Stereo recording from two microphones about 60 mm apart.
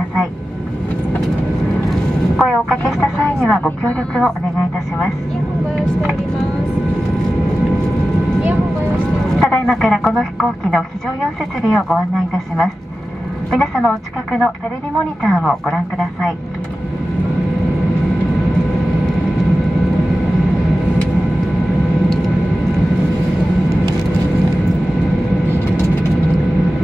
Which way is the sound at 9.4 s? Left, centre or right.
Centre.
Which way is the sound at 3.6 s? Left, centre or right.
Left.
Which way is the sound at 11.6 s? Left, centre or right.
Centre.